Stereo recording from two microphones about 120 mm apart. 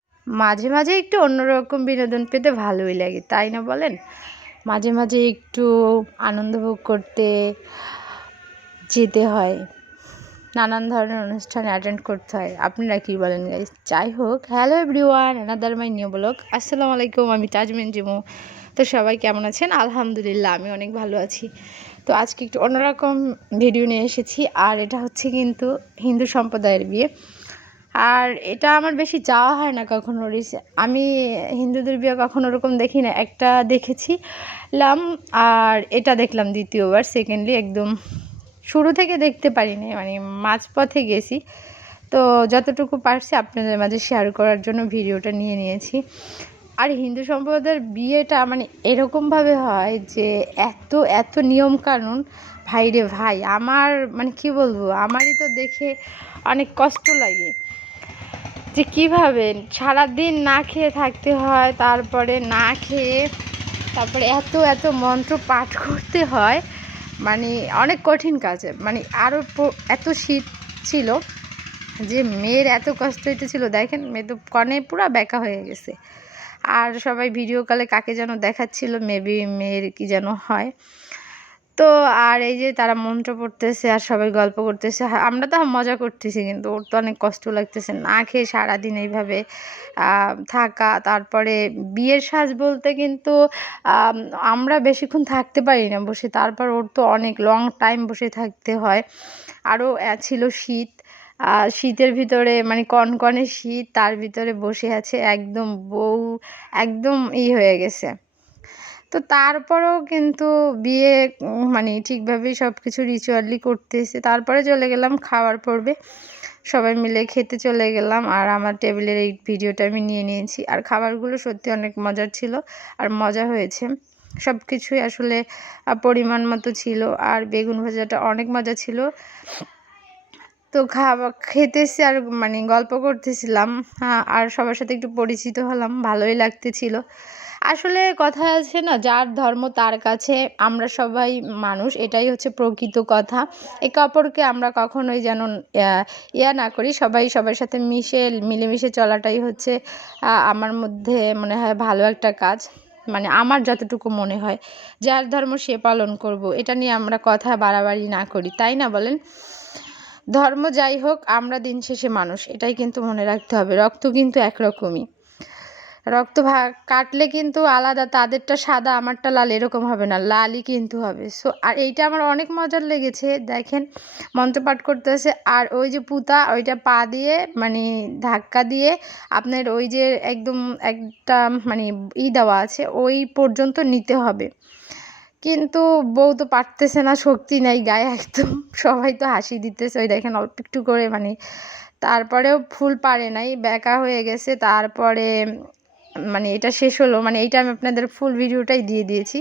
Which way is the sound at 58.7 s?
10° right (ahead or behind).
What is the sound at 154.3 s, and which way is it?
Speech, 45° right (ahead or behind).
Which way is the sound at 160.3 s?
30° right (ahead or behind).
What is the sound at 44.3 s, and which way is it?
A woman's voice, 25° right (ahead or behind).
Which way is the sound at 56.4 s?
10° right (ahead or behind).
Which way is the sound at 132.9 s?
25° right (ahead or behind).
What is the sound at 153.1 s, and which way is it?
A woman's voice, 15° right (ahead or behind).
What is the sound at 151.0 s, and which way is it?
A woman's voice, 35° right (ahead or behind).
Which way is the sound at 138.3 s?
40° right (ahead or behind).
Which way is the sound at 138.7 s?
50° right (ahead or behind).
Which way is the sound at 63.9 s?
50° right (ahead or behind).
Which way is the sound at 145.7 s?
30° right (ahead or behind).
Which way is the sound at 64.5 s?
25° right (ahead or behind).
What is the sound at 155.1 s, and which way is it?
A woman's voice, 45° right (ahead or behind).